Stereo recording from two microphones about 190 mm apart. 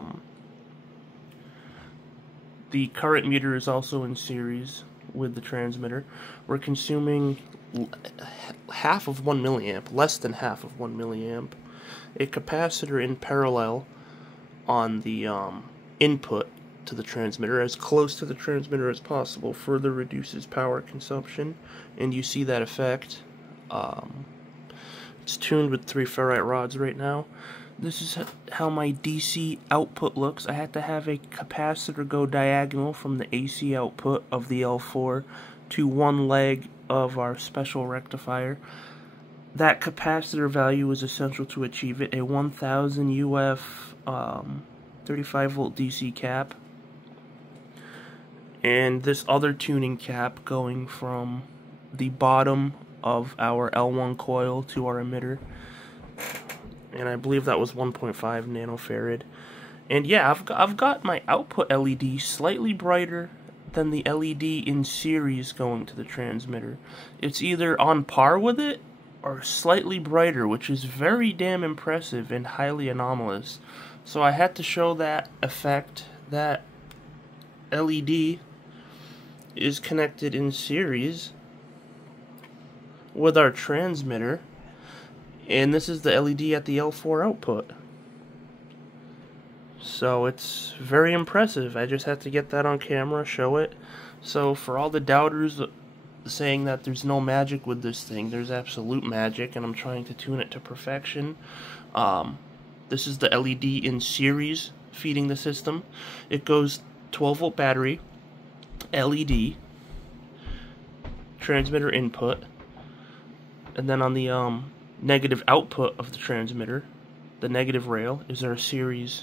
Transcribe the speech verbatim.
The current meter is also in series with the transmitter. We're consuming half of one milliamp, less than half of one milliamp. A capacitor in parallel on the um, input to the transmitter, as close to the transmitter as possible, further reduces power consumption, and you see that effect. Um, it's tuned with three ferrite rods right now. This is how my D C output looks. I had to have a capacitor go diagonal from the A C output of the L four to one leg of our special rectifier. That capacitor value was essential to achieve it. A one thousand U F um, thirty-five volt D C cap, and this other tuning cap going from the bottom of our L one coil to our emitter, and I believe that was one point five nanofarad. And yeah, I've got, I've got my output L E D slightly brighter than the L E D in series going to the transmitter. It's either on par with it or slightly brighter, which is very damn impressive and highly anomalous. So I had to show that effect. That L E D is connected in series with our transmitter, and this is the L E D at the L four output. So it's very impressive. I just had to get that on camera, show it. So for all the doubters saying that there's no magic with this thing, there's absolute magic, and I'm trying to tune it to perfection. Um, this is the L E D in series feeding the system. It goes twelve volt battery, L E D, transmitter input, and then on the um, negative output of the transmitter, the negative rail, is our series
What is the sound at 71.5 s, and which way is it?
Speech, 5° left (ahead or behind).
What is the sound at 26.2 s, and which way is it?
Speech, centre (ahead or behind).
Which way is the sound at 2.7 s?
10° left (ahead or behind).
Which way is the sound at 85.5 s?
Centre (ahead or behind).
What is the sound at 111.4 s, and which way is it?
Speech, 5° left (ahead or behind).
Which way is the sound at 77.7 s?
Centre (ahead or behind).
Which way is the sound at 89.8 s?
5° left (ahead or behind).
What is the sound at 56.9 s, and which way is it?
Speech, centre (ahead or behind).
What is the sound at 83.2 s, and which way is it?
Speech, 5° left (ahead or behind).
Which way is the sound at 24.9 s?
Centre (ahead or behind).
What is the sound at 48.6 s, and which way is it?
Speech, 5° left (ahead or behind).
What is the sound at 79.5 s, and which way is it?
Speech, centre (ahead or behind).